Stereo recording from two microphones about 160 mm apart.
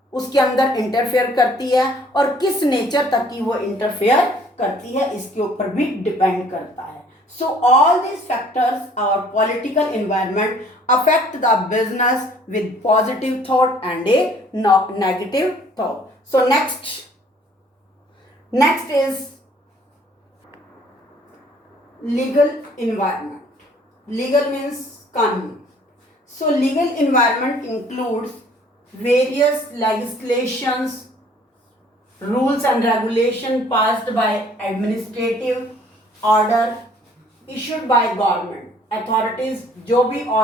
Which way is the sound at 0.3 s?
25° left (ahead or behind).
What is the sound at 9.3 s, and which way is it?
A woman's voice, 50° left (ahead or behind).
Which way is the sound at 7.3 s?
45° left (ahead or behind).